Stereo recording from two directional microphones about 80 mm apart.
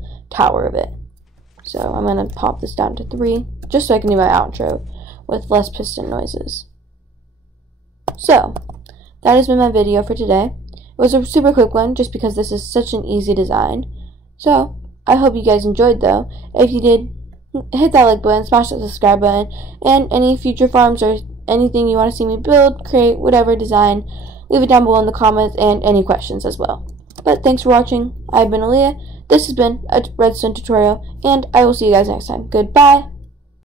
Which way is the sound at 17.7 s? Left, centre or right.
Right.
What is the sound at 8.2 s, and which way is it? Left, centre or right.
A woman's voice, right.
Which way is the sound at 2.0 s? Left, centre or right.
Right.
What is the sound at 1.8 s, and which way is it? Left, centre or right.
Speech, right.